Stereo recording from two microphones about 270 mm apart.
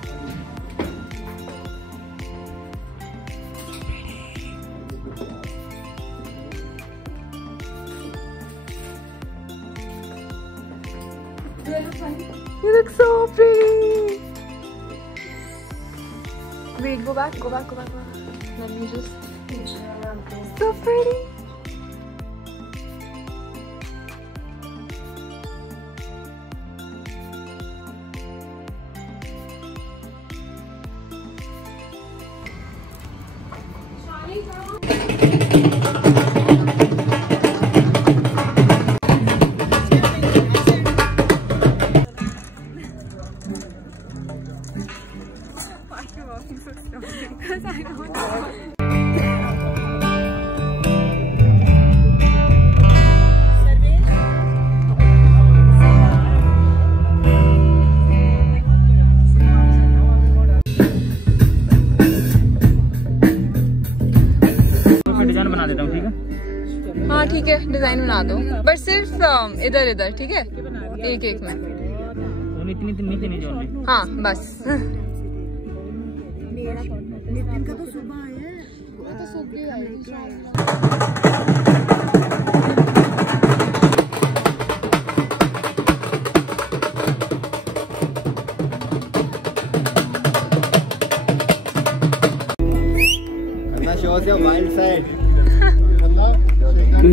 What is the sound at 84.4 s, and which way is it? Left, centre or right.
Music, centre.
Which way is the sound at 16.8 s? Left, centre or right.
Centre.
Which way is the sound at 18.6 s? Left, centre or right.
Centre.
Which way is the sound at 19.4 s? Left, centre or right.
Centre.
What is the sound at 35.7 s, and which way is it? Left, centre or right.
Music, centre.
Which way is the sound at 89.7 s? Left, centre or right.
Centre.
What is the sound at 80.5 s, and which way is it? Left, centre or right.
Music, centre.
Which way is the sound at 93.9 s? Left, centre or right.
Left.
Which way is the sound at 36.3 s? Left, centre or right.
Centre.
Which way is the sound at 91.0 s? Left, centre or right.
Left.